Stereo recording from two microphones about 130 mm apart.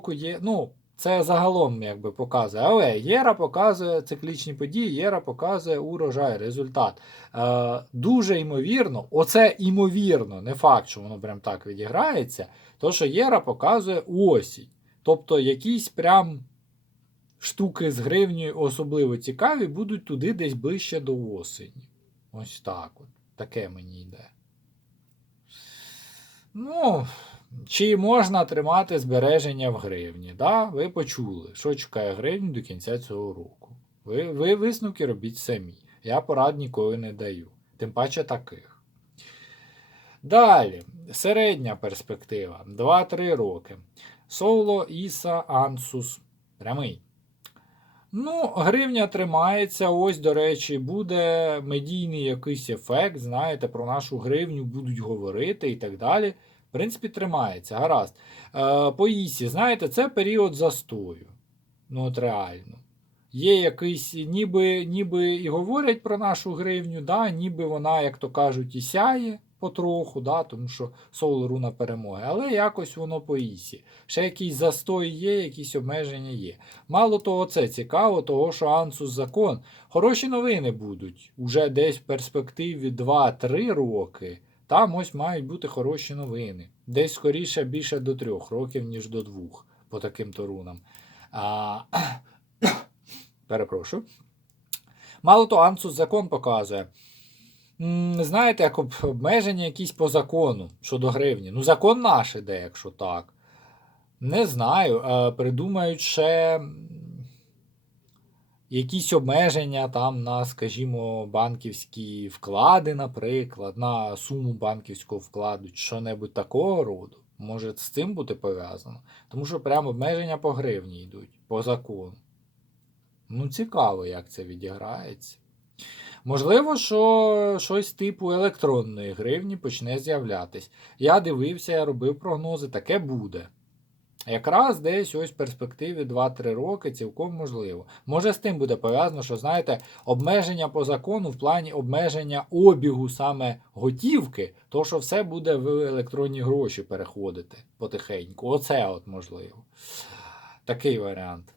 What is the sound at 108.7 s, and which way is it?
Speech, 45° right (ahead or behind).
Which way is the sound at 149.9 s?
45° right (ahead or behind).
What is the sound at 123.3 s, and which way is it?
Speech, 30° right (ahead or behind).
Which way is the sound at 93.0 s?
55° right (ahead or behind).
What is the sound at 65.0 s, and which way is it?
Speech, 40° right (ahead or behind).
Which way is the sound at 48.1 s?
40° right (ahead or behind).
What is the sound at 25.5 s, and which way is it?
Speech, 35° right (ahead or behind).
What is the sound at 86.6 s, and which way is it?
Speech, 45° right (ahead or behind).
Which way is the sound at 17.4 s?
40° right (ahead or behind).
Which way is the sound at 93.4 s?
40° right (ahead or behind).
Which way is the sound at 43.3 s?
40° right (ahead or behind).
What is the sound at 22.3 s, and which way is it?
Speech, 35° right (ahead or behind).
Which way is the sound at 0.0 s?
30° right (ahead or behind).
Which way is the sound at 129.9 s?
40° right (ahead or behind).